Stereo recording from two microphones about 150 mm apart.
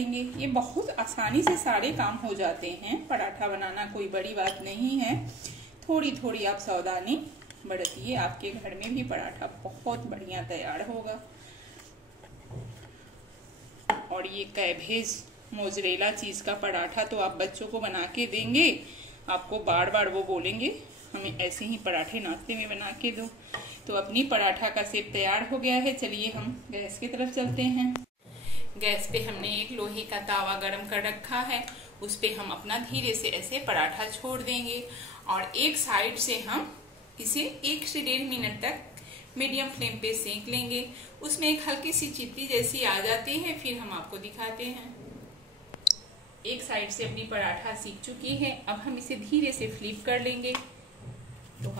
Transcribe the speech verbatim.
ये बहुत आसानी से सारे काम हो जाते हैं। पराठा बनाना कोई बड़ी बात नहीं है। थोड़ी थोड़ी आप सावधानी बरतिए, आपके घर में भी पराठा बहुत बढ़िया तैयार होगा। और ये कैबेज मोज़रेला चीज़ का पराठा तो आप बच्चों को बना के देंगे, आपको बार बार वो बोलेंगे हमें ऐसे ही पराठे नाश्ते में बना के दो। तो अपनी पराठा का शेप तैयार हो गया है। चलिए हम गैस की तरफ चलते हैं। गैस पे हमने एक लोहे का तावा गरम कर रखा है, उस पे हम अपना धीरे से ऐसे पराठा छोड़ देंगे और एक साइड से हम इसे एक से डेढ़ मिनट तक मीडियम फ्लेम पे सेक लेंगे। उसमें एक हल्की सी चित्ती जैसी आ जाती है, फिर हम आपको दिखाते हैं। एक साइड से अपनी पराठा सीख चुकी है, अब हम इसे धीरे से फ्लिप कर लेंगे।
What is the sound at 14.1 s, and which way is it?
A woman's voice, 55° right (ahead or behind).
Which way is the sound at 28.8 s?
45° right (ahead or behind).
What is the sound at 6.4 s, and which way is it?
A woman's voice, 55° right (ahead or behind).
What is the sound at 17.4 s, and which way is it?
Speech, 55° right (ahead or behind).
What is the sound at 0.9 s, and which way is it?
A woman's voice, 50° right (ahead or behind).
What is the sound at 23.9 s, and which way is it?
A woman's voice, 60° right (ahead or behind).